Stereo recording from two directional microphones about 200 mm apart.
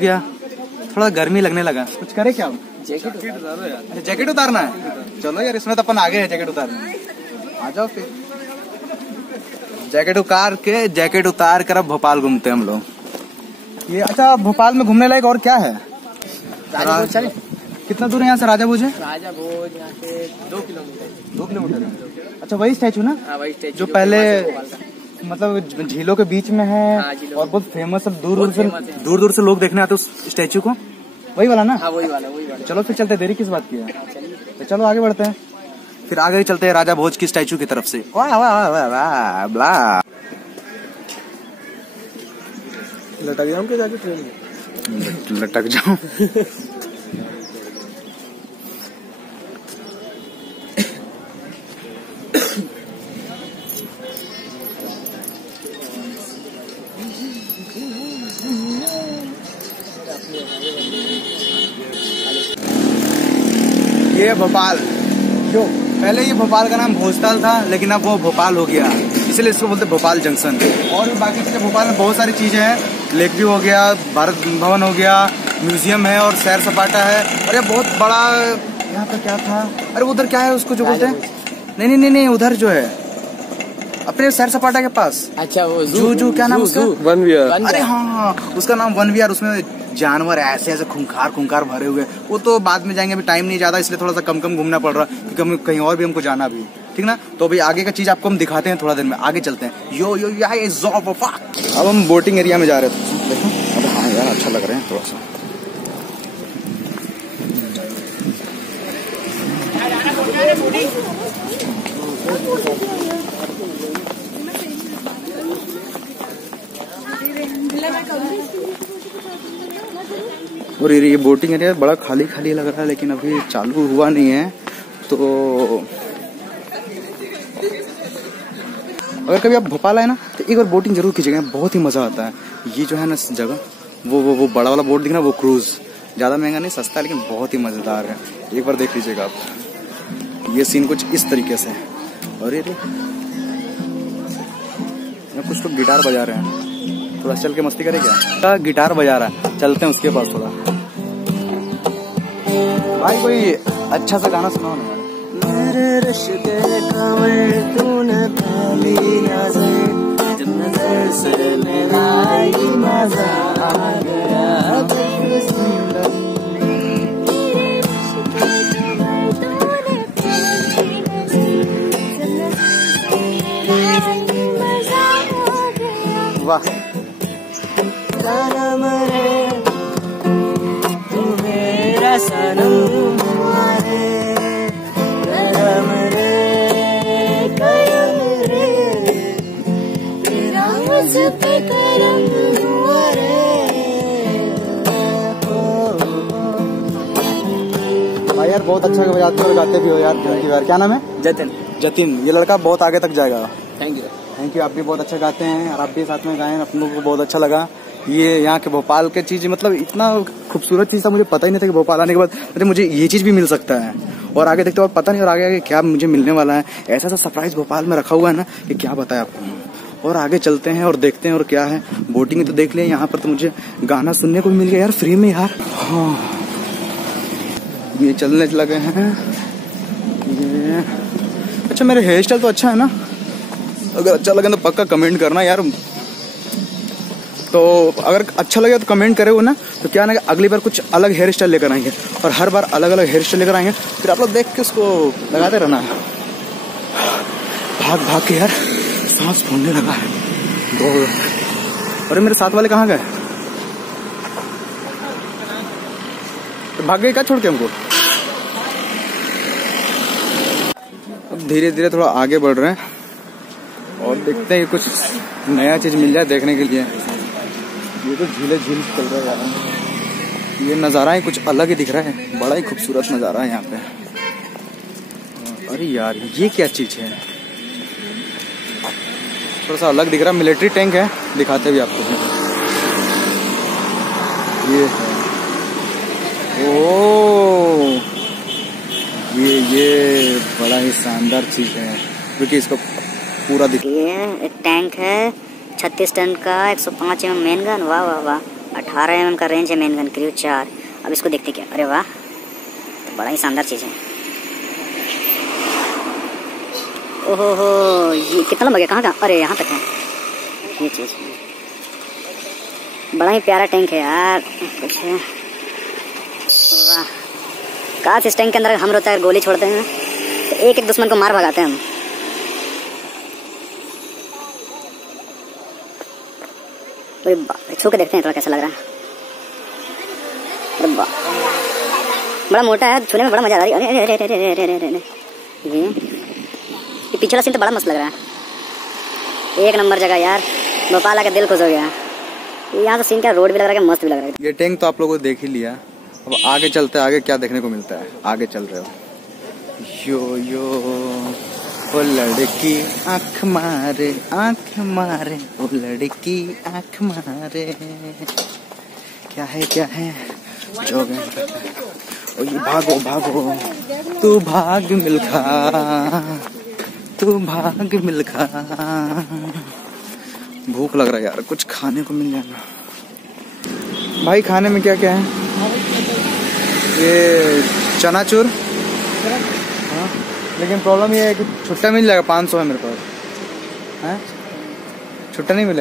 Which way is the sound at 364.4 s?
Centre (ahead or behind).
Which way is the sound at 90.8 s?
5° right (ahead or behind).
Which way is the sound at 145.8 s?
45° left (ahead or behind).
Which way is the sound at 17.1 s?
15° right (ahead or behind).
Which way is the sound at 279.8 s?
Centre (ahead or behind).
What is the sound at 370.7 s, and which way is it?
Speech, centre (ahead or behind).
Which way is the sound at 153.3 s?
Centre (ahead or behind).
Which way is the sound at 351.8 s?
10° left (ahead or behind).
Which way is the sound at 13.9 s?
10° left (ahead or behind).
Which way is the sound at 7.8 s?
Centre (ahead or behind).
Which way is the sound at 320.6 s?
Centre (ahead or behind).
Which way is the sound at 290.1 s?
50° left (ahead or behind).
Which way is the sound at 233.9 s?
Centre (ahead or behind).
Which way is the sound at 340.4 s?
40° right (ahead or behind).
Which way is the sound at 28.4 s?
10° right (ahead or behind).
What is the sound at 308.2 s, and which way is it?
Speech, 25° left (ahead or behind).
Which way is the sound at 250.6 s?
45° right (ahead or behind).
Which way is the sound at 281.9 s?
25° left (ahead or behind).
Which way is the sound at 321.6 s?
35° left (ahead or behind).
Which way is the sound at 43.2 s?
15° left (ahead or behind).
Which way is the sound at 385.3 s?
Centre (ahead or behind).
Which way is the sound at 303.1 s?
Centre (ahead or behind).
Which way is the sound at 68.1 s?
Centre (ahead or behind).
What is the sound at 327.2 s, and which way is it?
Speech, 10° right (ahead or behind).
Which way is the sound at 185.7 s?
10° right (ahead or behind).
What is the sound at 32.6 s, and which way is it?
Speech, 10° left (ahead or behind).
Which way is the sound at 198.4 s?
20° left (ahead or behind).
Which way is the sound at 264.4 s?
10° left (ahead or behind).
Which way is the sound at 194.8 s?
25° right (ahead or behind).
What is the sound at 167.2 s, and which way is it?
Music, 15° right (ahead or behind).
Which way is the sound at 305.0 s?
35° left (ahead or behind).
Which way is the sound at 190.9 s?
25° right (ahead or behind).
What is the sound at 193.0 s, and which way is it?
Music, 40° right (ahead or behind).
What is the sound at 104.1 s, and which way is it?
Speech, 50° left (ahead or behind).